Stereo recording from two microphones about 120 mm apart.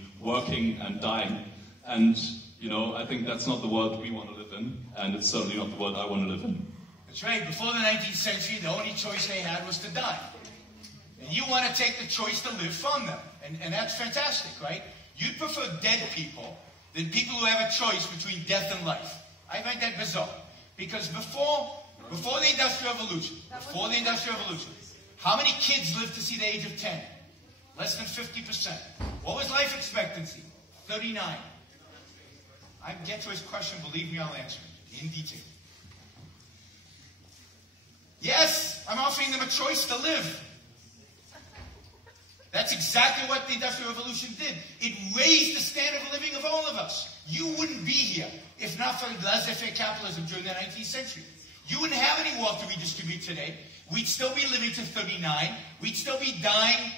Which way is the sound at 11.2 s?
15° left (ahead or behind).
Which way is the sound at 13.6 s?
15° left (ahead or behind).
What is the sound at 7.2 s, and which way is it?
A man's voice, 15° left (ahead or behind).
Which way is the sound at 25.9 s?
20° left (ahead or behind).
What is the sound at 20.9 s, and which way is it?
A man's voice, 20° left (ahead or behind).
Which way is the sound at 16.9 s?
15° left (ahead or behind).